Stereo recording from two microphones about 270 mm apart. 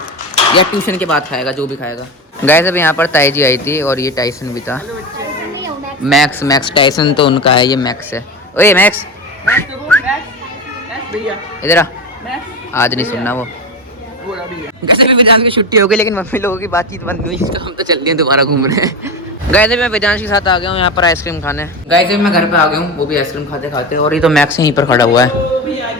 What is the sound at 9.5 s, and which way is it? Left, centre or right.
Whistling, centre.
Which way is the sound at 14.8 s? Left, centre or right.
Centre.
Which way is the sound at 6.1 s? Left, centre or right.
Centre.